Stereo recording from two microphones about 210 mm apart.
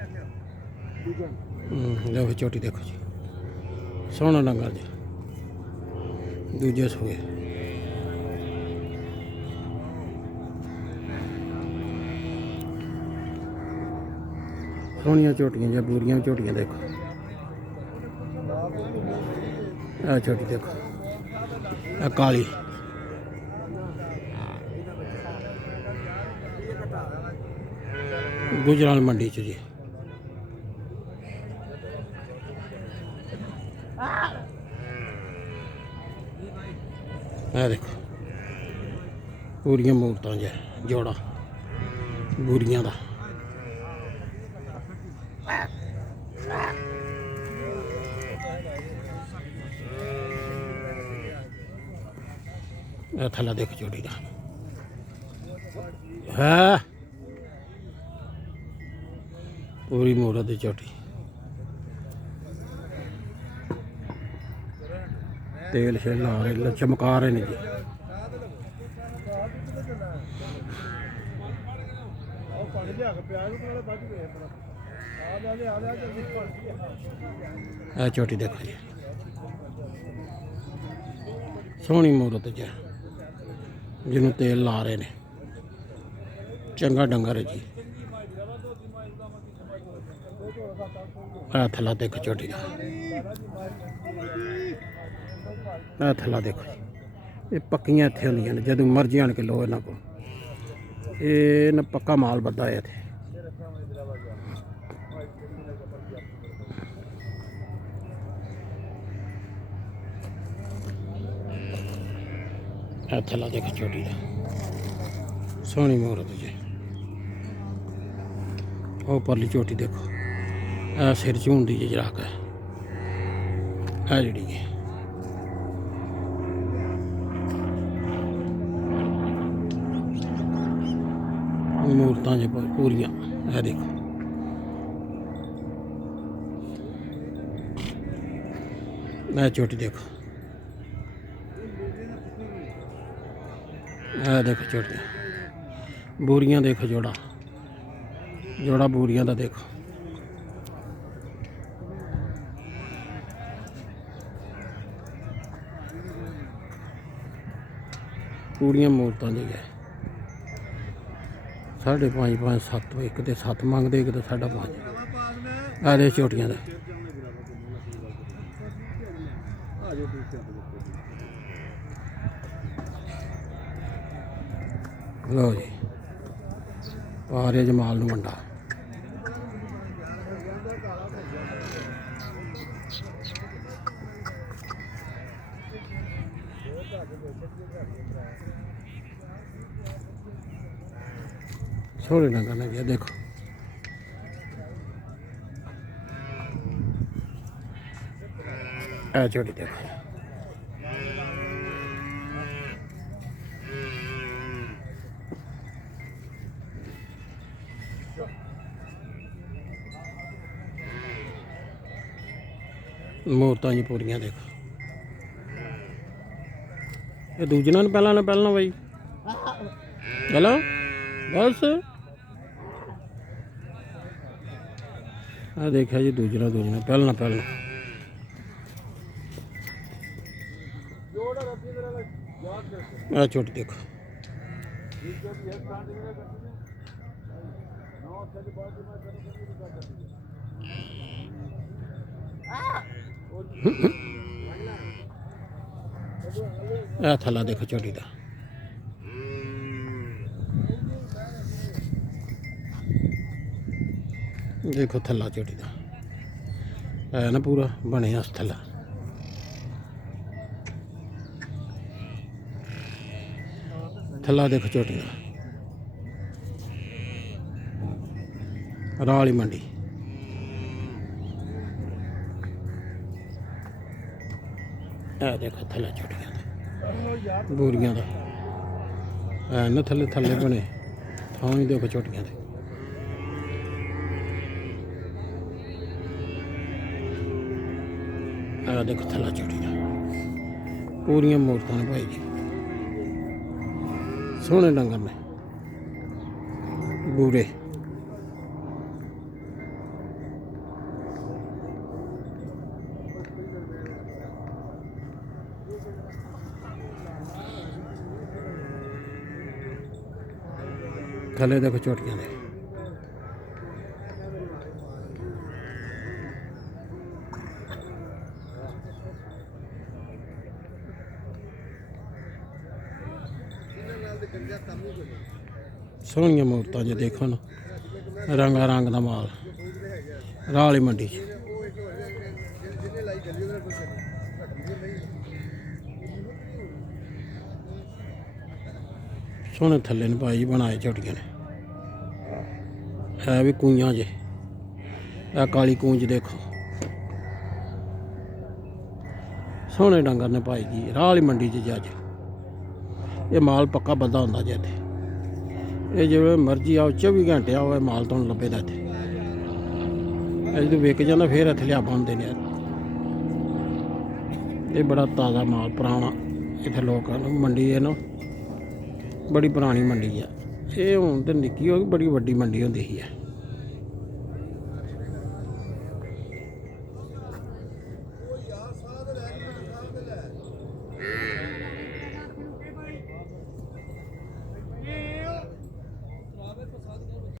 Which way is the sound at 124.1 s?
5° left (ahead or behind).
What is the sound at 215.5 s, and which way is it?
Sheep, 45° right (ahead or behind).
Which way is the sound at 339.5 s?
Centre (ahead or behind).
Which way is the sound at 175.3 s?
10° left (ahead or behind).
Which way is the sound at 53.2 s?
5° left (ahead or behind).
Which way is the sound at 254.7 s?
Centre (ahead or behind).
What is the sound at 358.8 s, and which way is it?
Vehicle, 50° left (ahead or behind).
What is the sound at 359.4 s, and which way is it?
Vehicle, 25° right (ahead or behind).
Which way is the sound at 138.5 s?
45° left (ahead or behind).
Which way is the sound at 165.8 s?
10° left (ahead or behind).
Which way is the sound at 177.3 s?
10° left (ahead or behind).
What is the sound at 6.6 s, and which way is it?
Speech, centre (ahead or behind).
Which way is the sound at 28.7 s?
Centre (ahead or behind).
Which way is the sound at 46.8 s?
45° right (ahead or behind).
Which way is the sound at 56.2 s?
5° left (ahead or behind).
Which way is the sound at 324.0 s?
55° left (ahead or behind).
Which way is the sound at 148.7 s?
5° left (ahead or behind).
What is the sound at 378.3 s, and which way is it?
Vehicle, 90° left.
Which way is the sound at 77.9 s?
5° left (ahead or behind).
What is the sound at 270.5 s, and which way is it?
Vehicle, 30° left (ahead or behind).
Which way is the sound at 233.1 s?
Centre (ahead or behind).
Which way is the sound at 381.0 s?
50° right (ahead or behind).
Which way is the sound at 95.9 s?
10° right (ahead or behind).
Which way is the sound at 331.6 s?
55° left (ahead or behind).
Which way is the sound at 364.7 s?
5° left (ahead or behind).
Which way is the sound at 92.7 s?
35° left (ahead or behind).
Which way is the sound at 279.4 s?
5° left (ahead or behind).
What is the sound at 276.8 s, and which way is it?
Speech, 50° left (ahead or behind).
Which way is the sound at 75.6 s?
50° right (ahead or behind).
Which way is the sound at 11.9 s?
55° left (ahead or behind).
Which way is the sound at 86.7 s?
Centre (ahead or behind).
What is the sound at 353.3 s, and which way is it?
Speech, 5° left (ahead or behind).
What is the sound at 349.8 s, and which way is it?
Speech, 5° left (ahead or behind).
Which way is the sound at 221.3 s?
5° left (ahead or behind).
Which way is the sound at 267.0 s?
45° right (ahead or behind).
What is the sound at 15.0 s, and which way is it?
Speech, 15° right (ahead or behind).